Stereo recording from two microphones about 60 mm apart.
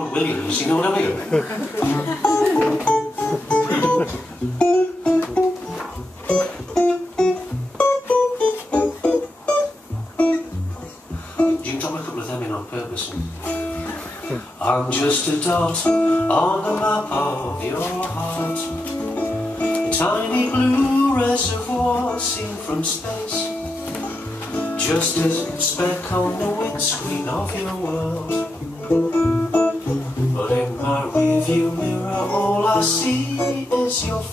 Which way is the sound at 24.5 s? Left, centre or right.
Left.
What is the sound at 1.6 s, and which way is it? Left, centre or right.
Speech, left.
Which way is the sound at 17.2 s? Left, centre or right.
Left.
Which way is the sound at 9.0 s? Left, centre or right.
Left.